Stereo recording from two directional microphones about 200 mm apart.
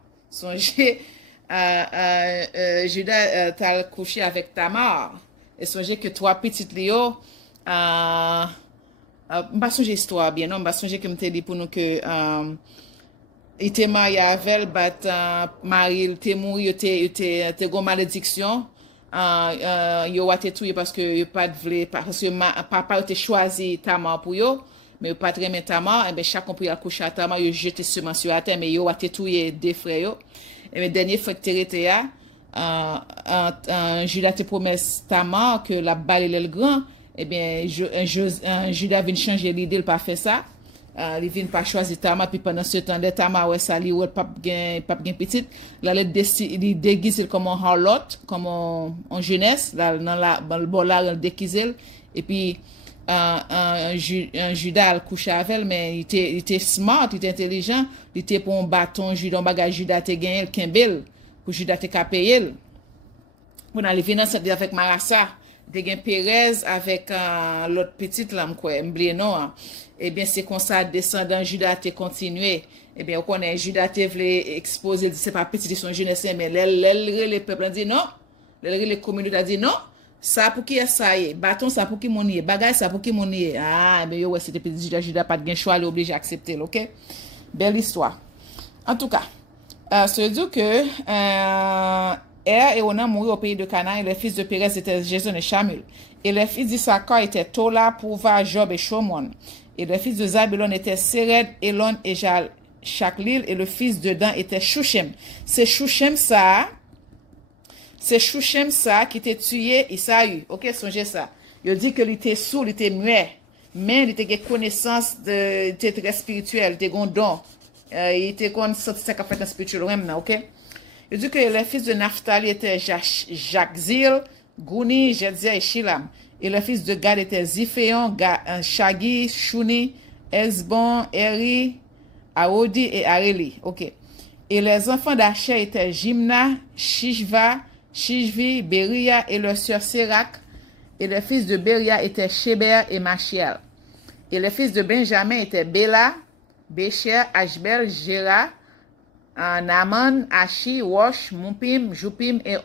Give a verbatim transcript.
Songez à euh, euh, Judas euh, t'a couché avec Tamar. Et songez que trois petites Léo, euh, euh, pas songer histoire bien, non, pas songer que m'te dit pour nous que euh, il était marié avec, bat euh, mari il était mort, il était était était gon malédiction. Euh, euh, yo a été tué parce que yo pas voulait parce que ma, papa était choisi Tamar pour yo. Mais yo pas très bien Tamar, et ben chacun pour y accoucher à Tamar, yo jeté semence sur la terre, mais yo a tué deux frères yo. Et ben dernier fois que t'étais là, euh, euh, euh, Judas te promet Tamar que la balle est le grand, et bien je, je, euh, Judas vient changer l'idée, il pas fait ça. Euh, il vient pas choisir Tamar, puis pendant ce temps là Tamar ouais ça li ouais pas gain pas gain petite, là il déguise comme un harlot, comme en jeunesse, là dans la bon là il déguise et puis un un Judas couché avec elle, mais il était il était smart, il était intelligent, il était pour un bâton Judas un bagage Judas te gagné le Kembel pour Judas te ka payer. On arrivé dans cette avec Marassa, de gain Pérez avec euh, l'autre petite là quoi, m'oublié non. Eh bien c'est comme ça descendant Judas te continuer. Eh bien on connaît Judas te voulait exposer, dit c'est pas petit son jeunesse mais l'elle les peuple dit non, l'elle les communautés a dit non. Ça pour qui est ça y est, bâton ça pour qui mon y est, bagage ça pour qui mon y est. Ah mais yo ouais c'était petit Judas Judas pas de gain choix, il est obligé accepter, OK? Belle histoire. En tout cas, euh ça veut dire que euh Er et Onan mourut au pays de Canaan, et les fils de Pérez étaient Jason et Shamul. Et les fils d'Issachar étaient Tola, Pouva, Job et Shomron. Et les fils de Zabulon étaient Sered, Elon et Jal, Chaklil, et le fils de Dan était Shushem. C'est Shushem ça, c'est Shushem ça qui était tué Isaïe. OK, songez ça. Il dit que il était sourd, il était muet, mais il était connaissance de, il était très spirituel, il était un don. Euh, il était comme ça qui a fait un spirituel même, OK? Il dit que les fils de Naphtali étaient Jachzil, Gouni, Jedzia et Shilam. Et les fils de Gad étaient Ziphéon, Shagi, Shuni, Esbon, Eri, Aodi et Areli. OK. Et les enfants d'Asher étaient Jimna, Shishva, Shishvi, Beria et leur sœur Sérak. Et les fils de Beria étaient Sheber et Machiel. Et les fils de Benjamin étaient Béla, Bécher, Ashbel, Gera, Naaman, Ashi, Wosh, Mumpim, Jupim et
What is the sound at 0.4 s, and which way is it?
Speech, 30° right (ahead or behind).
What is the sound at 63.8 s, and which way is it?
Speech, 30° right (ahead or behind).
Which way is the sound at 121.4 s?
25° right (ahead or behind).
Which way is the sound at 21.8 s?
30° right (ahead or behind).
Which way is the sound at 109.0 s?
30° right (ahead or behind).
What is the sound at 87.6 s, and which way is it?
Speech, 20° right (ahead or behind).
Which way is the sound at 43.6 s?
30° right (ahead or behind).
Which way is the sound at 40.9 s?
25° right (ahead or behind).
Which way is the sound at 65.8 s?
35° right (ahead or behind).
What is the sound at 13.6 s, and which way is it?
Speech, 30° right (ahead or behind).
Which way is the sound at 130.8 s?
25° right (ahead or behind).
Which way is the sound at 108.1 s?
25° right (ahead or behind).